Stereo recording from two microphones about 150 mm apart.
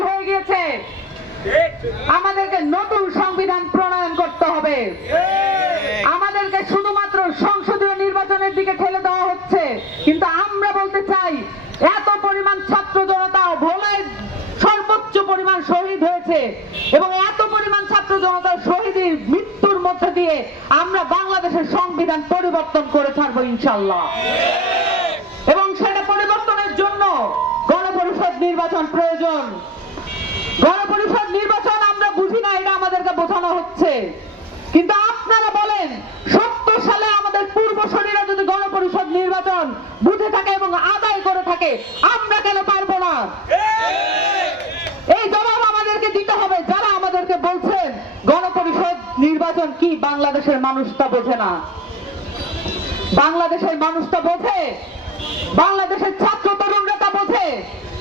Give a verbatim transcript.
হয়ে গিয়েছে, আমাদেরকে নতুন সংবিধান প্রণয়ন করতে হবে। আমাদেরকে শুধুমাত্র সংসদীয় নির্বাচনের দিকে ঠেলে দেওয়া হচ্ছে, কিন্তু আমরা বলতে চাই এত পরিমাণ ছাত্র জনতা ভোলে সর্বোচ্চ পরিমাণ শহীদ হয়েছে এবং এত পরিমাণ ছাত্র জনতার শহীদের মৃত্যুর মধ্যে দিয়ে আমরা বাংলাদেশের সংবিধান পরিবর্তন করে ছাড়বো ইনশাআল্লাহ। এবং সেটা পরিবর্তনের জন্য গণপরিষদ নির্বাচন প্রয়োজন। গণপরিষদ নির্বাচন আমরা বুঝি না, এটা আমাদেরকে বোঝানো হচ্ছে। কিন্তু আপনারা বলেন সত্তর সালে আমাদের পূর্বসূরীরা যদি গণপরিষদ নির্বাচন বুঝে থাকে এবং আদায় করে থাকে, আমরা কেন পারবো না? এই জবাব আমাদেরকে দিতে হবে। যারা আমাদেরকে বলছেন গণপরিষদ নির্বাচন কি, বাংলাদেশের মানুষ তা বোঝে না। বাংলাদেশের মানুষ তা বোঝে, বাংলাদেশের ছাত্র তরুণরা তা বোঝে।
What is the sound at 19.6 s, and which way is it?
A man's voice, 30° right (ahead or behind).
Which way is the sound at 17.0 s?
25° right (ahead or behind).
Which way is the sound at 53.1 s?
25° right (ahead or behind).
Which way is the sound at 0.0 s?
20° right (ahead or behind).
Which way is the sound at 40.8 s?
25° right (ahead or behind).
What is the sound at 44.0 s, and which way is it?
Speech, 45° left (ahead or behind).